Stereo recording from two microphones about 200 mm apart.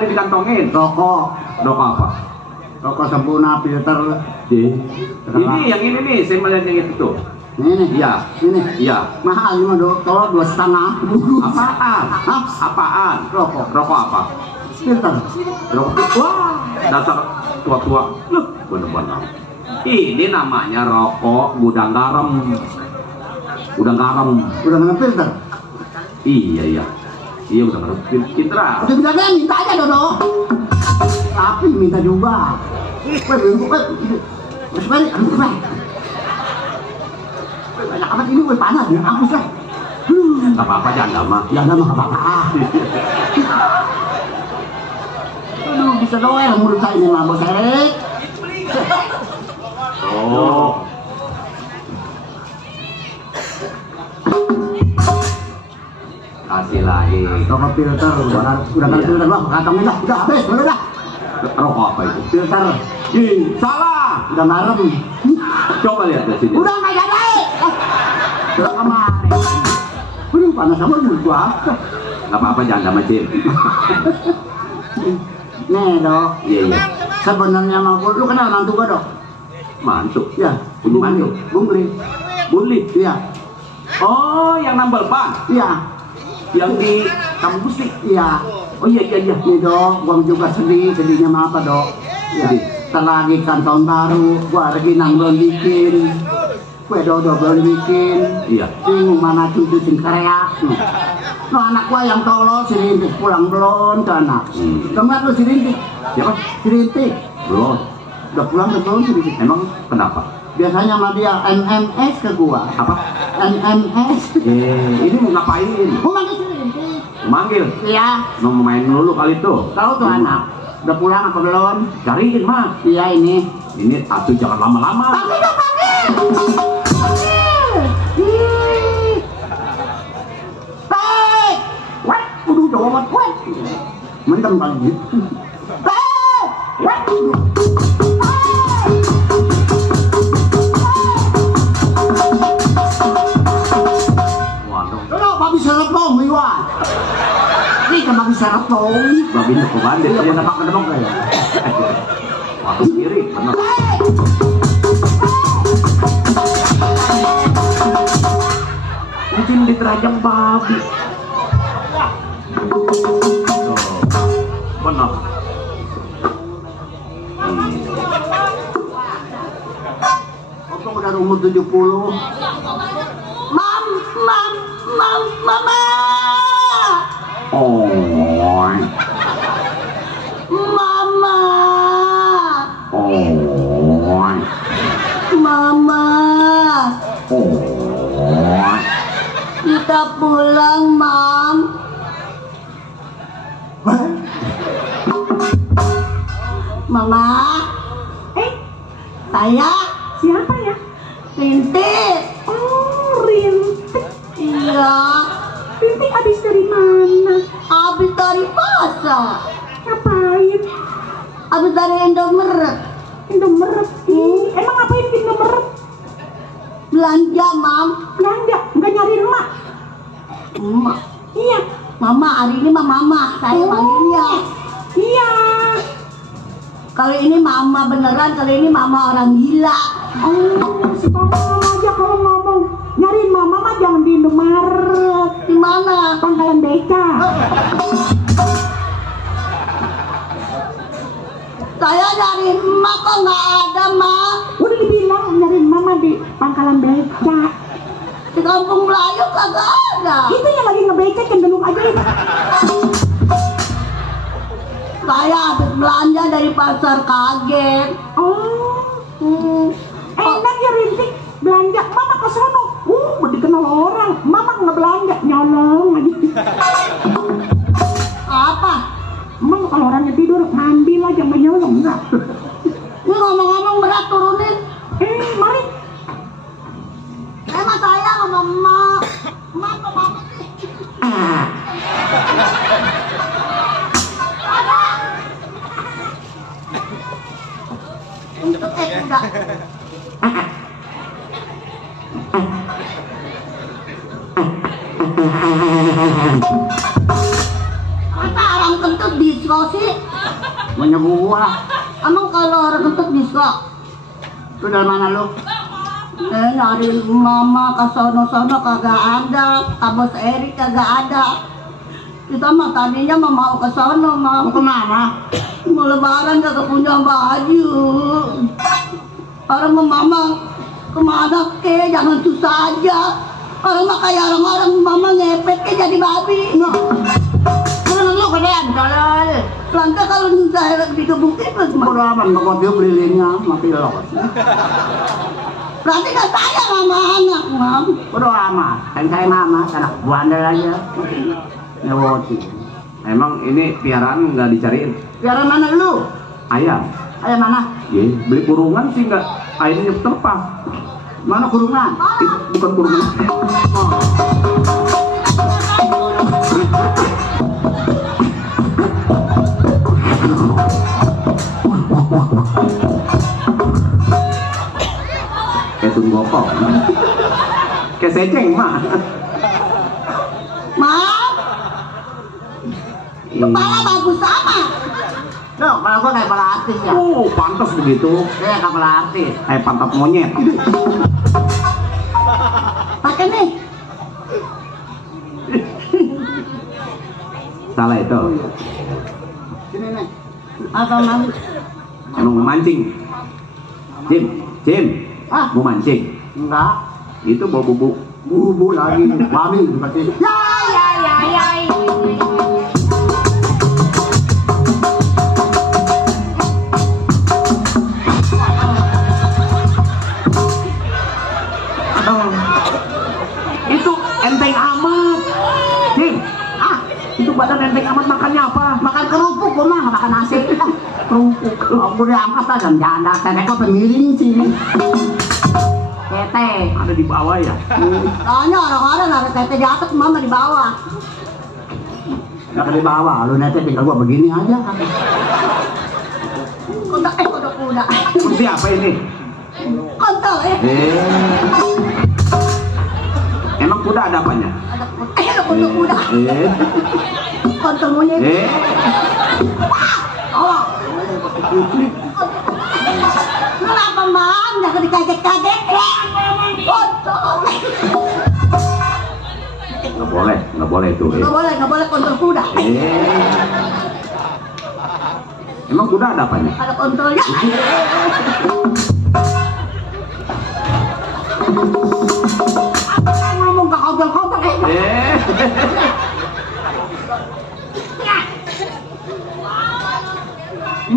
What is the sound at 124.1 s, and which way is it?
Speech, 20° left (ahead or behind).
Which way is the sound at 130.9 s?
20° left (ahead or behind).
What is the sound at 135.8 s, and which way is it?
Livestock, 20° left (ahead or behind).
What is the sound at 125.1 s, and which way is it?
Music, 15° left (ahead or behind).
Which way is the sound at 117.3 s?
15° left (ahead or behind).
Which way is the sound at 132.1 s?
15° left (ahead or behind).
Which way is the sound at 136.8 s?
20° left (ahead or behind).